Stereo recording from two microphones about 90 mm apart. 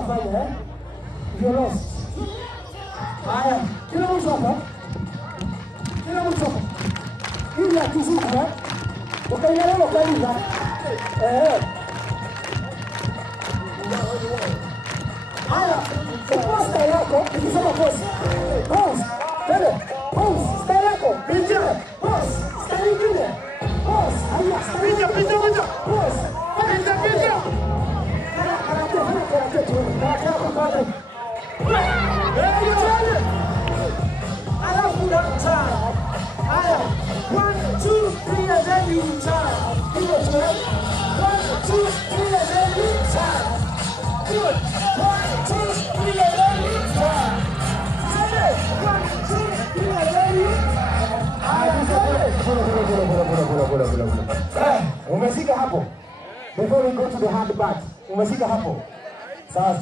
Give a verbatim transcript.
Fanya violence. Haya, kila mtu hapa. Kila mtu hapa. Hii ya kizungu. Ukaelewa kabisa. Eh. Haya, posta yako, ukisema posta. Posta. Tele. Posta style yako. Picha. Posta. Style nyingine. Posta. Haya, picha picha picha. Posta. Picha picha. Alafu unataka. Haya. One, two, three, and then you turn. One, two, three, and then you turn. Good. One, two, three, and then you turn. One, two, three, and then you turn. Umefika hapo. Before we go to the hand back. Umefika hapo. Sasa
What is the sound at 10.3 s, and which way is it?
Speech, 25° right (ahead or behind).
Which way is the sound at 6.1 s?
15° left (ahead or behind).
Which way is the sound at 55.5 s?
30° right (ahead or behind).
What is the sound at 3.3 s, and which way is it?
Speech, 20° left (ahead or behind).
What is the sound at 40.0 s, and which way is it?
Music, 50° left (ahead or behind).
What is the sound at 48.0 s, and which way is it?
Music, 30° right (ahead or behind).